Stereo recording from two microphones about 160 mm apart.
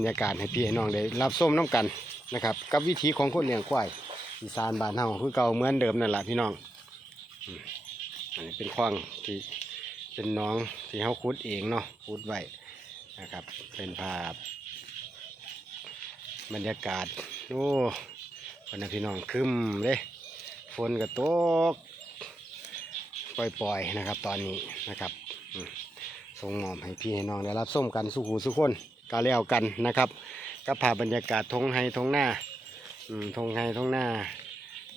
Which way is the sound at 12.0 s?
15° right (ahead or behind).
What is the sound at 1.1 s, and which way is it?
Speech, 25° left (ahead or behind).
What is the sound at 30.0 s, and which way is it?
Speech, 5° right (ahead or behind).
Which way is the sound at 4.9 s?
25° left (ahead or behind).